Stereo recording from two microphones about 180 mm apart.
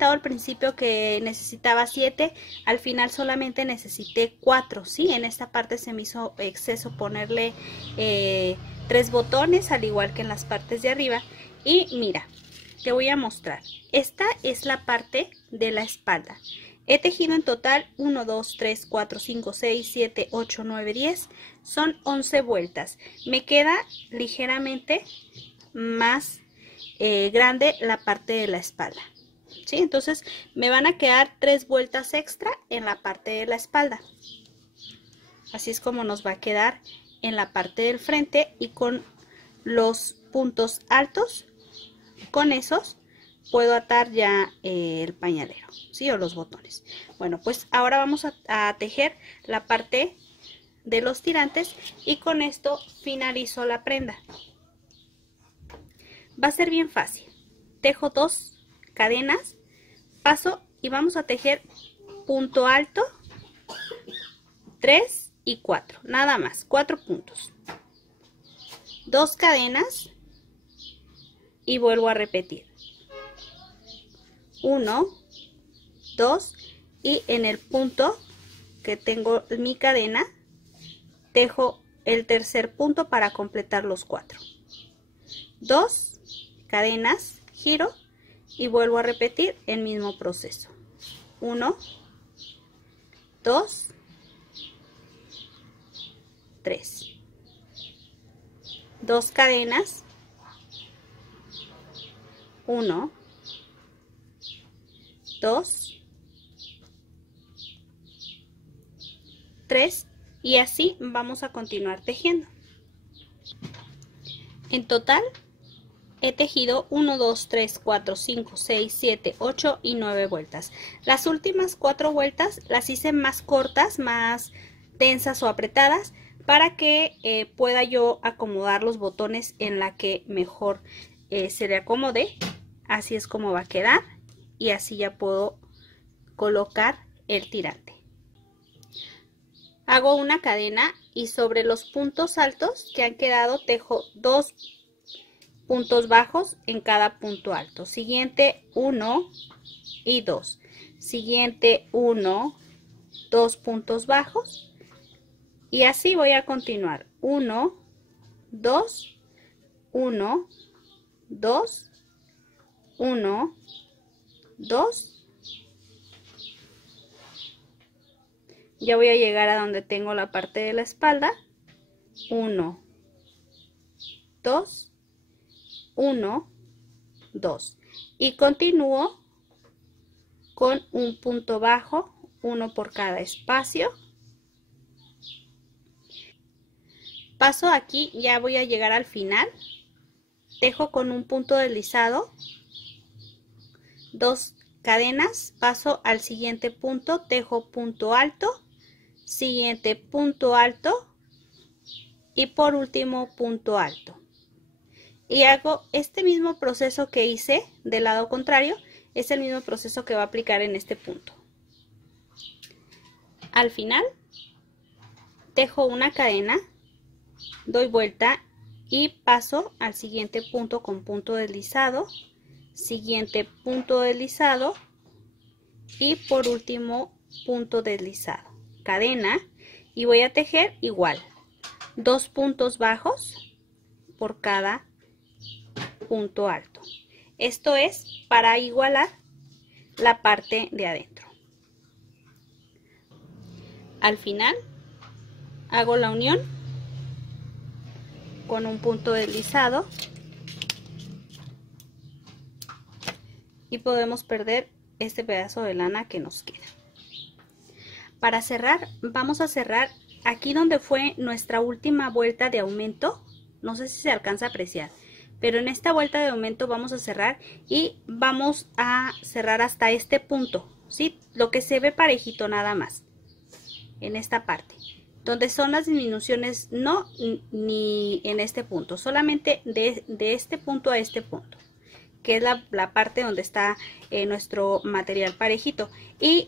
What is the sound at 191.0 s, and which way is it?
A woman's voice, 15° left (ahead or behind).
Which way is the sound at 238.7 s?
15° left (ahead or behind).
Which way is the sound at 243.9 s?
30° left (ahead or behind).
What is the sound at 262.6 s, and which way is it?
A woman's voice, 10° left (ahead or behind).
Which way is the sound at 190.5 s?
15° left (ahead or behind).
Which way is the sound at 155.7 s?
15° left (ahead or behind).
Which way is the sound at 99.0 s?
15° left (ahead or behind).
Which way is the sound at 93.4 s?
10° left (ahead or behind).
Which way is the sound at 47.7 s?
10° left (ahead or behind).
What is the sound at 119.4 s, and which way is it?
A woman's voice, 20° left (ahead or behind).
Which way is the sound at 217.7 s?
15° left (ahead or behind).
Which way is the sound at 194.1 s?
15° left (ahead or behind).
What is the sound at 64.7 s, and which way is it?
Speech, 10° left (ahead or behind).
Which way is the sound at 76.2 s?
15° left (ahead or behind).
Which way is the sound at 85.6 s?
15° left (ahead or behind).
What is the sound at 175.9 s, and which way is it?
Speech, 10° left (ahead or behind).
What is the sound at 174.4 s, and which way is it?
A woman's voice, 10° left (ahead or behind).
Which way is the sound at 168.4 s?
10° left (ahead or behind).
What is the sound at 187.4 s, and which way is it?
Speech, 20° left (ahead or behind).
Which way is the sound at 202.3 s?
15° left (ahead or behind).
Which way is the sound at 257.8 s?
15° left (ahead or behind).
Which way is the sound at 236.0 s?
10° left (ahead or behind).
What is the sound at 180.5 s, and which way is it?
Speech, 10° left (ahead or behind).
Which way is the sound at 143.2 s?
15° left (ahead or behind).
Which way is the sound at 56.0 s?
10° left (ahead or behind).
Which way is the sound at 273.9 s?
10° left (ahead or behind).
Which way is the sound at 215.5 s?
20° left (ahead or behind).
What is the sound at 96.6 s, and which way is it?
A woman's voice, 15° left (ahead or behind).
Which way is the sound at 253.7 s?
15° left (ahead or behind).